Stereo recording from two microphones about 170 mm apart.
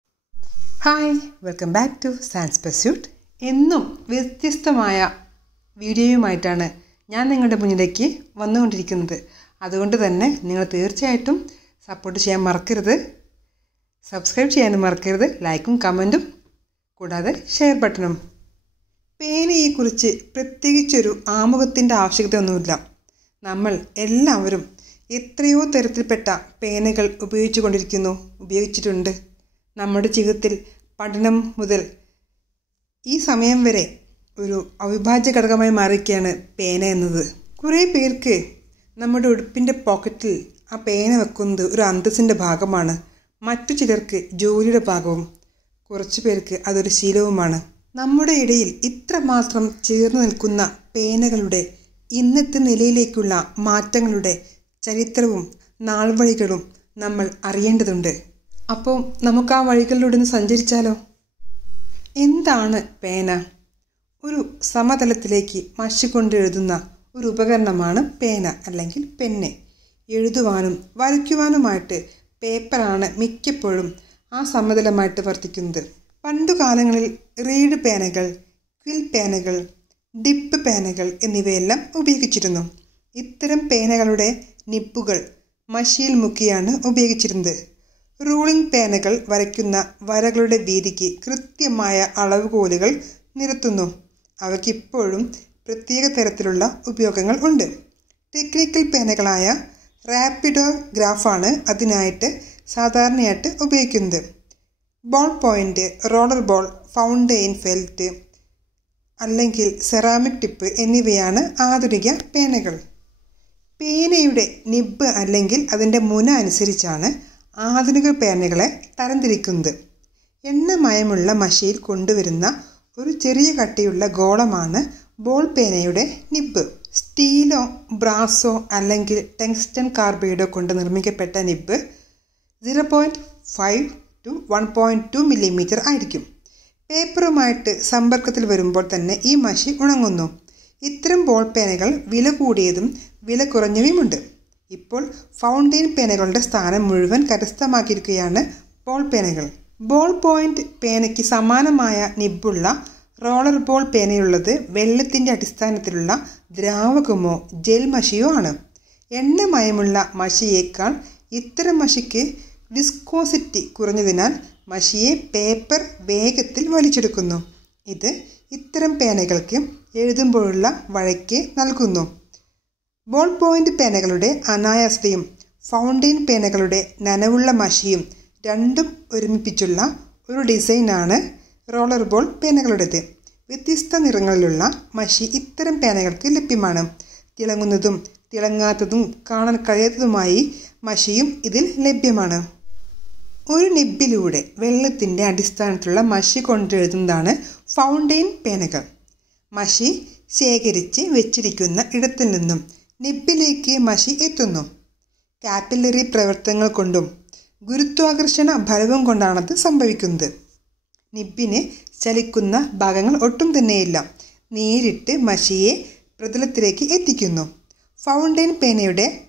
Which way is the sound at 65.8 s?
20° right (ahead or behind).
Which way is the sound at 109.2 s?
20° right (ahead or behind).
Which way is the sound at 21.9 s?
10° right (ahead or behind).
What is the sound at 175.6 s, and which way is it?
A woman's voice, 15° right (ahead or behind).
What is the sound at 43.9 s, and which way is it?
A woman's voice, 20° right (ahead or behind).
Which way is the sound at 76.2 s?
10° right (ahead or behind).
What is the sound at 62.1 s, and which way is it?
A woman's voice, 15° right (ahead or behind).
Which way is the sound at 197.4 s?
10° right (ahead or behind).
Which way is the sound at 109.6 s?
20° right (ahead or behind).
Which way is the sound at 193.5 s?
15° right (ahead or behind).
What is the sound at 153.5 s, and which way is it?
A woman's voice, 10° right (ahead or behind).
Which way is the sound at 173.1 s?
15° right (ahead or behind).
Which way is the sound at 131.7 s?
15° right (ahead or behind).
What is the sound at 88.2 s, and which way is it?
A woman's voice, 15° right (ahead or behind).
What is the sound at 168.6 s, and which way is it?
A woman's voice, 20° right (ahead or behind).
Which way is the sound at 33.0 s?
20° right (ahead or behind).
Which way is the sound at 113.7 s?
15° right (ahead or behind).